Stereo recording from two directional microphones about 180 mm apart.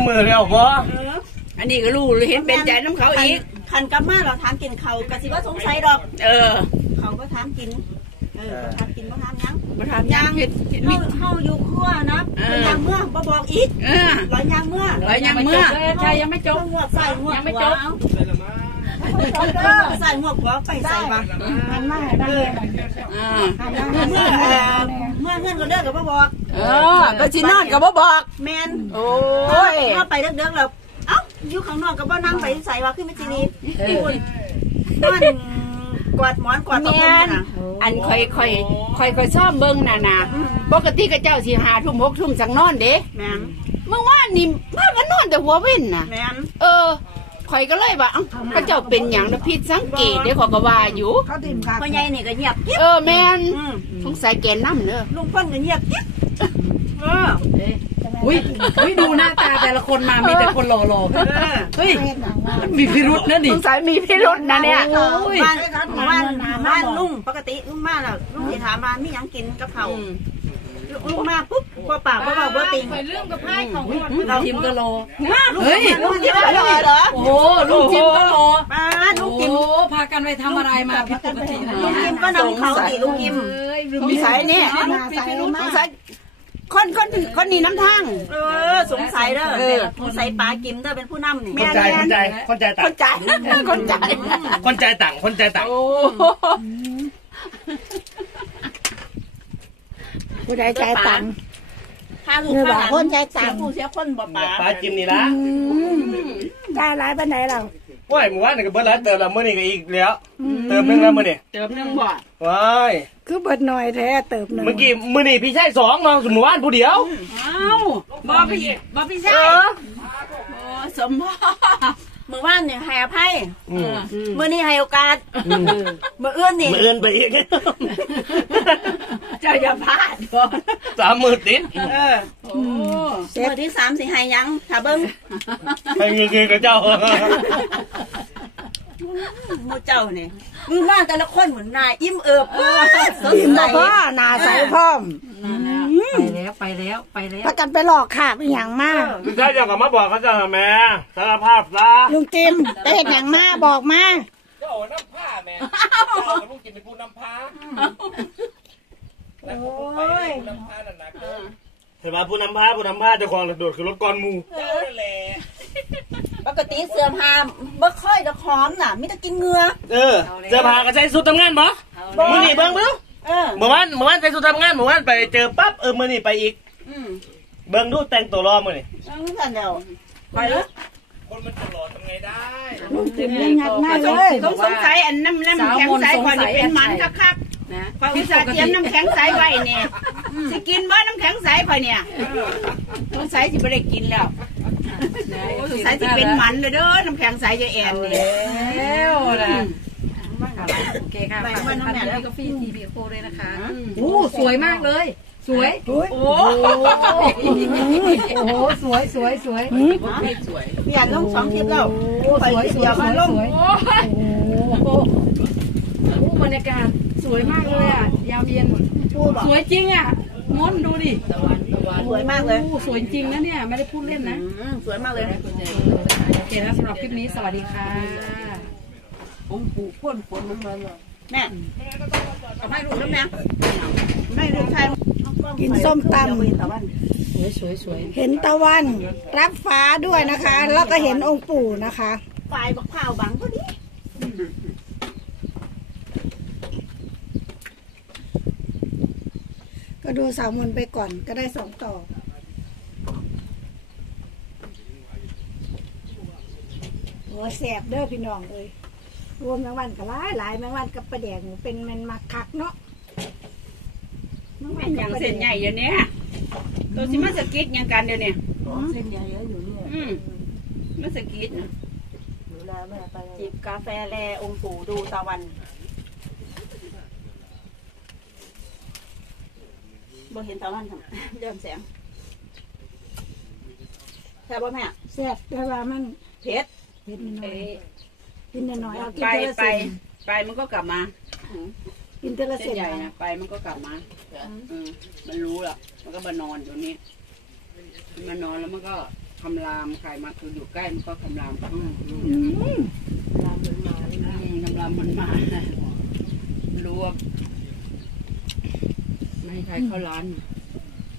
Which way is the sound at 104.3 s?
40° left (ahead or behind).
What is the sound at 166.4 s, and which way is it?
Speech, 25° left (ahead or behind).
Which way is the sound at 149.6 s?
40° left (ahead or behind).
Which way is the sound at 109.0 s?
25° left (ahead or behind).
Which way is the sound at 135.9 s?
35° right (ahead or behind).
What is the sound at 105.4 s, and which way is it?
Speech, 20° left (ahead or behind).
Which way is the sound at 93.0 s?
15° left (ahead or behind).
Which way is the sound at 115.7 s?
30° left (ahead or behind).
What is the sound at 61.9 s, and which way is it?
A woman's voice, 15° left (ahead or behind).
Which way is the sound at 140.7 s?
50° left (ahead or behind).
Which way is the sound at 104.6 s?
55° left (ahead or behind).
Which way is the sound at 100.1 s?
55° right (ahead or behind).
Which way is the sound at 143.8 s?
20° left (ahead or behind).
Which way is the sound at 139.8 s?
65° left (ahead or behind).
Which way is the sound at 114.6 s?
10° left (ahead or behind).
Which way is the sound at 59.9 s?
50° left (ahead or behind).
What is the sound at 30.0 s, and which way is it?
A woman's voice, 5° right (ahead or behind).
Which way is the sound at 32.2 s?
10° right (ahead or behind).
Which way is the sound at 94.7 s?
55° left (ahead or behind).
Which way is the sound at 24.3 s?
35° right (ahead or behind).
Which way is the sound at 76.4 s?
20° left (ahead or behind).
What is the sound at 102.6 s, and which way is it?
Speech, 25° left (ahead or behind).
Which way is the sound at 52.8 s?
25° left (ahead or behind).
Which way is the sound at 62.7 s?
60° left (ahead or behind).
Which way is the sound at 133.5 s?
60° left (ahead or behind).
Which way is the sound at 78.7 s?
10° right (ahead or behind).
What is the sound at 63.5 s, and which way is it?
A woman's voice, 15° left (ahead or behind).